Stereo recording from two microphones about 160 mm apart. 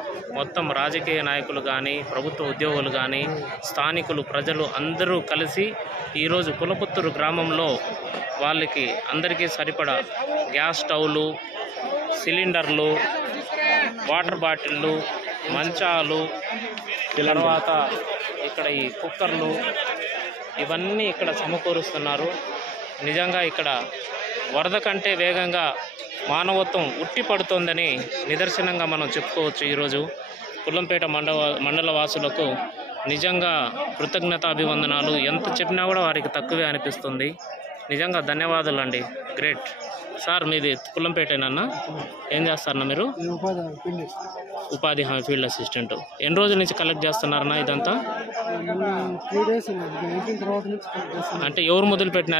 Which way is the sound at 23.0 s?
10° left (ahead or behind).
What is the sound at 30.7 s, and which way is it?
A man's voice, 35° left (ahead or behind).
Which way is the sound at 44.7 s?
45° left (ahead or behind).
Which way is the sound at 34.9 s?
40° left (ahead or behind).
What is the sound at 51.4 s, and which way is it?
Speech, 40° left (ahead or behind).